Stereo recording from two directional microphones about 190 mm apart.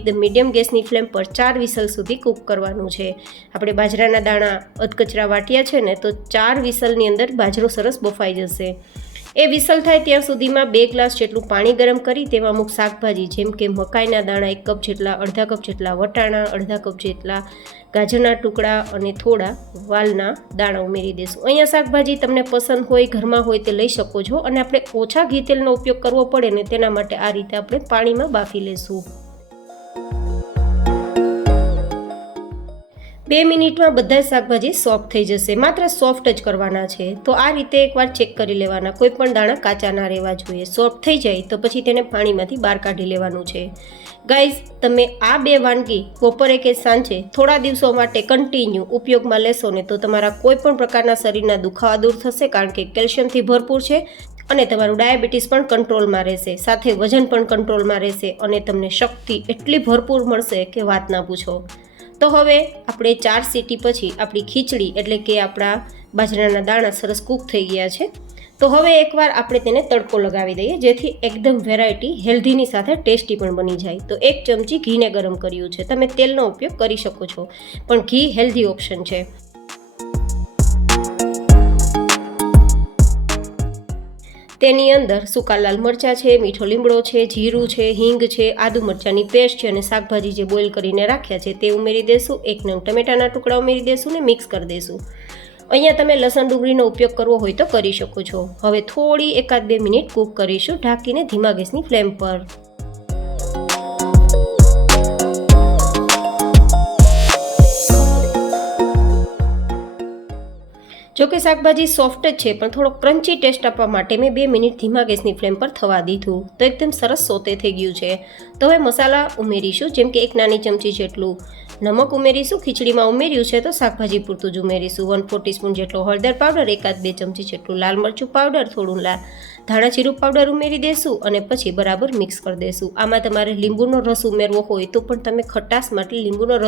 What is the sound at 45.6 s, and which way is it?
A woman's voice, 35° right (ahead or behind).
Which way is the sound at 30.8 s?
5° right (ahead or behind).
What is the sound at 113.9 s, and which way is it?
Speech, 40° right (ahead or behind).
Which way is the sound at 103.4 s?
Centre (ahead or behind).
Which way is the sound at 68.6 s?
40° right (ahead or behind).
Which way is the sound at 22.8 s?
40° right (ahead or behind).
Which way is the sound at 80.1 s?
Centre (ahead or behind).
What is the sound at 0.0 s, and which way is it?
A woman's voice, 40° right (ahead or behind).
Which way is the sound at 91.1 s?
40° right (ahead or behind).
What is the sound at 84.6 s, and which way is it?
Speech, 40° right (ahead or behind).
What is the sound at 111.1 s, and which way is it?
A woman's voice, 40° right (ahead or behind).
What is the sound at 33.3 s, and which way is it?
A woman's voice, 40° right (ahead or behind).